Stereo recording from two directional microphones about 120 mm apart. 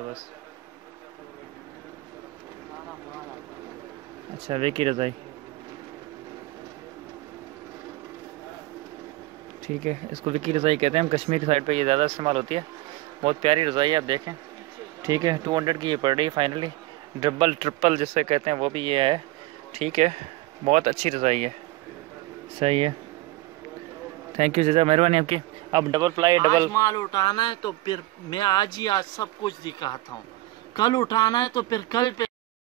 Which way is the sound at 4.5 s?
45° right (ahead or behind).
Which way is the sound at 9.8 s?
65° right (ahead or behind).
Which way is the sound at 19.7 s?
60° right (ahead or behind).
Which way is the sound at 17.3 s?
55° right (ahead or behind).